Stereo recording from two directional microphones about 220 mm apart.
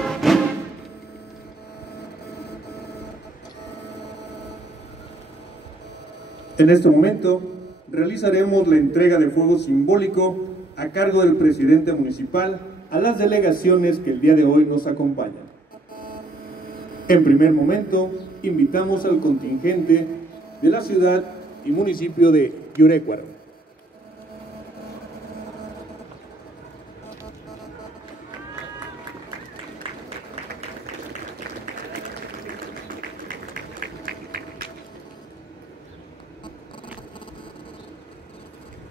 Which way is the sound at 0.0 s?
Centre (ahead or behind).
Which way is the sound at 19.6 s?
40° left (ahead or behind).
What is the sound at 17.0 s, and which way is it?
A man's voice, 40° left (ahead or behind).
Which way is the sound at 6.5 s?
50° left (ahead or behind).